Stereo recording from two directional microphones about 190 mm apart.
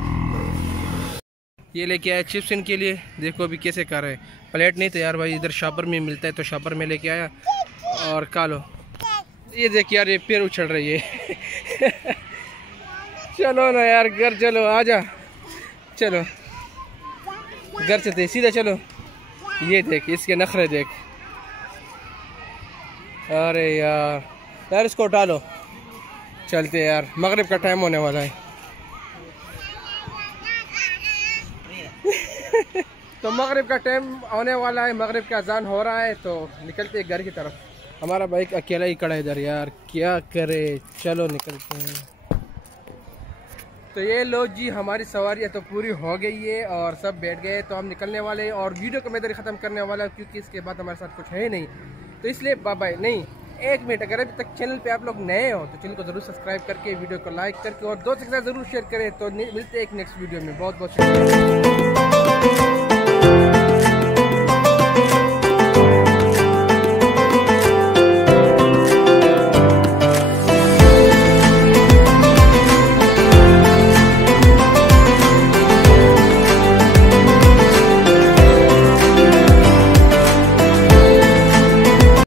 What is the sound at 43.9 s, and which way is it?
Speech, 15° left (ahead or behind).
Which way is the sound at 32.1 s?
10° left (ahead or behind).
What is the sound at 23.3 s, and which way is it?
Speech, 5° left (ahead or behind).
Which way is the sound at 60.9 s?
Centre (ahead or behind).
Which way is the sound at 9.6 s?
15° left (ahead or behind).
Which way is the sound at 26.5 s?
5° left (ahead or behind).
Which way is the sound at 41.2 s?
5° right (ahead or behind).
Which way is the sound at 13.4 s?
5° left (ahead or behind).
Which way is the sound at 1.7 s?
Centre (ahead or behind).